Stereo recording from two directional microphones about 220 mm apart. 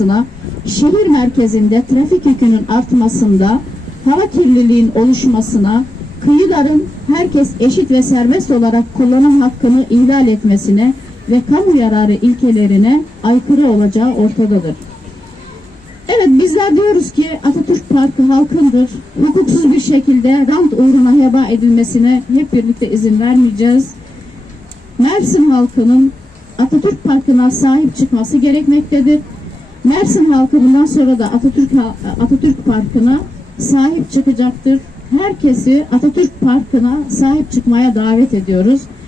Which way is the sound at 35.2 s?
20° left (ahead or behind).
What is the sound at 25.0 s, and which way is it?
A woman's voice, 20° left (ahead or behind).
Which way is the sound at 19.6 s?
20° left (ahead or behind).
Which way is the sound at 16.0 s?
20° left (ahead or behind).